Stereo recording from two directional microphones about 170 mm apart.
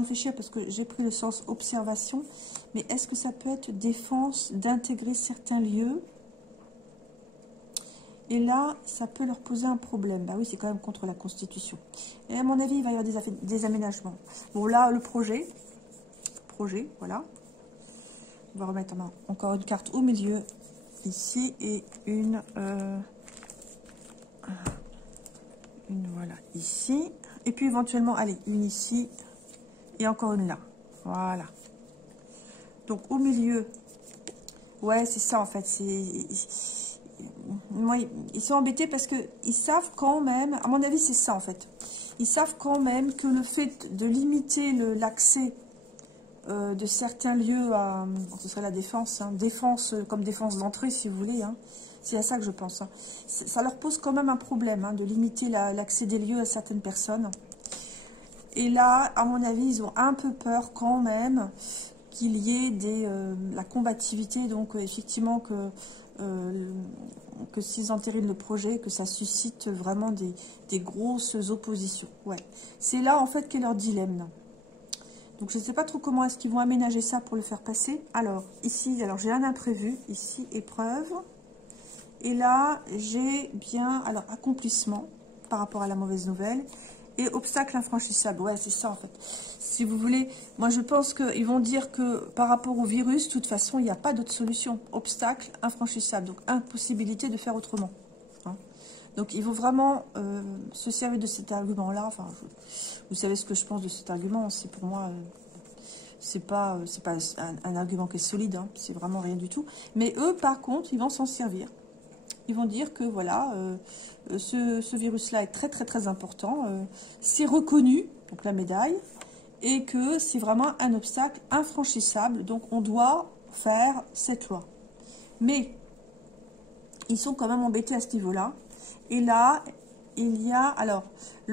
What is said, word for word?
Réfléchir parce que j'ai pris le sens observation, mais est-ce que ça peut être défense d'intégrer certains lieux? Et là, ça peut leur poser un problème. Bah oui, c'est quand même contre la Constitution. Et à mon avis, il va y avoir des, des aménagements. Bon, là, le projet. Projet, voilà. On va remettre encore une carte au milieu. Ici, et une... Euh, une, voilà, ici. Et puis, éventuellement, allez, une ici. Et encore une là. Voilà. Donc, au milieu. Ouais, c'est ça, en fait. C'est... Moi, ils sont embêtés parce qu'ils savent quand même, à mon avis c'est ça en fait, ils savent quand même que le fait de limiter l'accès euh, de certains lieux à, ce serait la défense, hein, défense comme défense d'entrée si vous voulez, hein, c'est à ça que je pense, hein. Ça leur pose quand même un problème hein, de limiter l'accès la, des lieux à certaines personnes. Et là, à mon avis, ils ont un peu peur quand même qu'il y ait des, euh, la combativité, donc euh, effectivement que Euh, que s'ils entérinent le projet, que ça suscite vraiment des, des grosses oppositions. Ouais. C'est là, en fait, qu'est leur dilemme. Non. Donc, je ne sais pas trop comment est-ce qu'ils vont aménager ça pour le faire passer. Alors, ici, alors j'ai un imprévu. Ici, épreuve. Et là, j'ai bien, alors, accomplissement par rapport à la mauvaise nouvelle. Et obstacle infranchissable. Ouais, c'est ça, en fait. Si vous voulez, moi, je pense qu'ils vont dire que par rapport au virus, de toute façon, il n'y a pas d'autre solution. Obstacle infranchissable. Donc, impossibilité de faire autrement. Hein. Donc, il faut vraiment euh, se servir de cet argument-là. Enfin, je, vous savez ce que je pense de cet argument. C'est pour moi... Euh, c'est pas, euh, c'est pas un, un argument qui est solide. Hein. C'est vraiment rien du tout. Mais eux, par contre, ils vont s'en servir. Ils vont dire que voilà, euh, ce, ce virus-là est très très très important. Euh, c'est reconnu, donc la médaille, et que c'est vraiment un obstacle infranchissable. Donc on doit faire cette loi. Mais ils sont quand même embêtés à ce niveau-là. Et là, il y a alors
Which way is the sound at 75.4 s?
25° right (ahead or behind).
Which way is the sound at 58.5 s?
25° right (ahead or behind).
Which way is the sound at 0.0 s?
25° right (ahead or behind).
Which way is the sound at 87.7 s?
15° right (ahead or behind).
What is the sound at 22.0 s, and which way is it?
Speech, 15° right (ahead or behind).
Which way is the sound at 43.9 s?
20° right (ahead or behind).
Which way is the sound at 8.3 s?
30° right (ahead or behind).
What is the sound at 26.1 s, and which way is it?
Speech, 10° right (ahead or behind).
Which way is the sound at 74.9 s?
25° right (ahead or behind).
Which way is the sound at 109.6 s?
25° right (ahead or behind).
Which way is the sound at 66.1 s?
25° right (ahead or behind).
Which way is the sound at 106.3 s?
25° right (ahead or behind).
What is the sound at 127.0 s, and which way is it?
A woman's voice, 20° right (ahead or behind).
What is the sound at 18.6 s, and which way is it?
A woman's voice, 15° right (ahead or behind).